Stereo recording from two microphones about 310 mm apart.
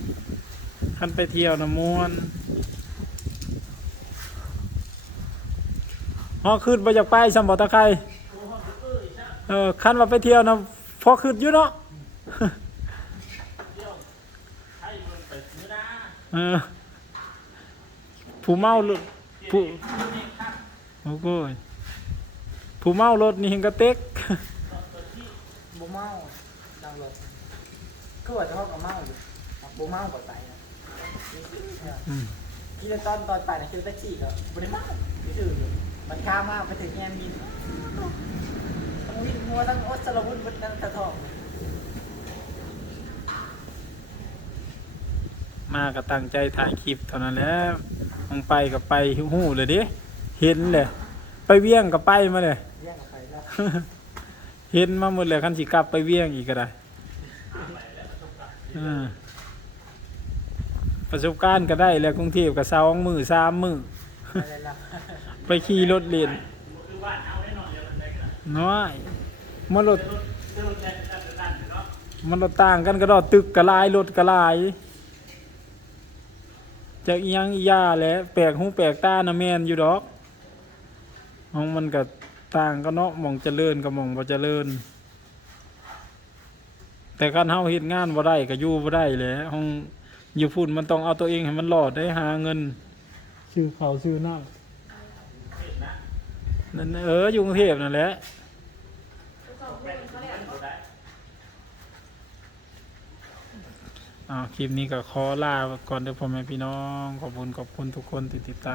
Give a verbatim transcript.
คันไปเที่ยวน้ำม่วนฮอคืดบ่อยากไปสำบ่ตะไคร้เออคันว่าไปเที่ยวนะพอคืดอยู่เนาะเออผู้เมารถผู้โอ้โหผู้เมารถนี่เห็นกระเต็กบ่เมาดังรถก็ว่าจะเขากับเมาอยู่บ่เมาก่อนไปที่ตอนตอนไปนะคือแท็กซี่ก็บ่ได้เมาซื่อๆมันข้ามมาไปถึงแยมยินต้องวิ่งมัวต้องอดสละวุ่นบนนั้นตะทองมาก็ตั้งใจถ่ายคลิปเท่านั้นแหละมองไปก็ไปหู้เลยดิเห็นเลยไปเวียงก็ไปมาเลยเห็นมาหมดเลยคันสิกลับไปเวียงอีกก็ได้ประสบการณ์ก็ได้แล้วกรุงเทพก็สองมือสามมือไปขี่รถเล่นน้อยมันรถมันรถต่างกันก็ดอตึกกระลายรถกระลายจากอีหยังอียาแหละแปลกหูแปลกตานะแม่นอยู่ดอกมองมันก็ต่างกันเนาะมองเจริญกับมองบ่เจริญแต่การเฮาเฮ็ดงานบ่ได้ก็อยู่บ่ได้แหละห้องอยู่พุ่นมันต้องเอาตัวเองให้มันรอดได้หาเงินซื้อข้าวซื้อน้ำนั่นเอออยู่กรุงเทพนั่นแหละอ่าคลิปนี้ก็ขอลาก่อนเด้อพ่อแม่พี่น้องขอบคุณขอบคุณทุกคนที่ติดตาม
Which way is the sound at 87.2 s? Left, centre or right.
Centre.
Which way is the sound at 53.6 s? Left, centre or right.
Centre.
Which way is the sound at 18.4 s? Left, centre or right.
Centre.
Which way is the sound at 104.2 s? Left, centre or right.
Centre.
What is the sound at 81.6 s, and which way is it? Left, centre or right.
Speech, centre.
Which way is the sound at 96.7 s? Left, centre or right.
Centre.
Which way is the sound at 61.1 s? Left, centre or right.
Centre.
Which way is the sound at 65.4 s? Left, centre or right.
Centre.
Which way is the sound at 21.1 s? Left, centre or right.
Centre.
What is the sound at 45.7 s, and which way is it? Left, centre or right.
A man's voice, centre.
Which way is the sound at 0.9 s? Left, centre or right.
Centre.